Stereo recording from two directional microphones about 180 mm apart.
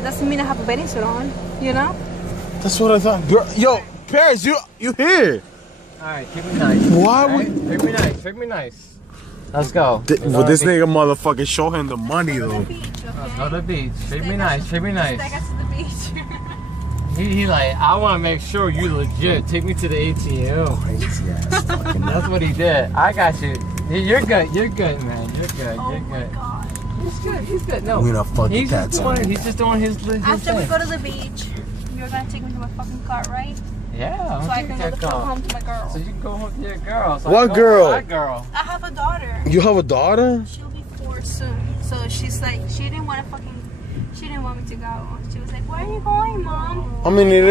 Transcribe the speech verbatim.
Doesn't mean I have a bathing suit on, you know? That's what I thought. Girl, yo, Paris, you you here? All right, keep me nice. Why would? Right? Treat me nice. Treat me nice. Let's go. Th well, this nigga motherfucking show him the money though. Go to the beach. Okay? Let's go to the beach. Treat me nice. Treat me nice. Take us to the beach. he, he like, I want to make sure you legit. Take me to the A T M. Crazy ass. That's what he did. I got you. You're good. You're good, man. You're good. Oh You're good. God. He's good. He's good. No. We're not fucking he's cats. Just doing, he's just doing his. his After thing. we go to the beach, you're gonna take me to my fucking car, right? Yeah. I'm so I can go to home to my girl. So you can go home to your girl. So what I girl? My girl. I have a daughter. You have a daughter? She'll be four soon. So she's like, she didn't want to fucking, she didn't want me to go. She was like, where are you going, Mom? I mean, it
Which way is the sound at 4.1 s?
40° left (ahead or behind).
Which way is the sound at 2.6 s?
30° left (ahead or behind).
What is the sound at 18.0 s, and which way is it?
Speech, 20° right (ahead or behind).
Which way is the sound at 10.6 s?
5° right (ahead or behind).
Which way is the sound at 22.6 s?
5° left (ahead or behind).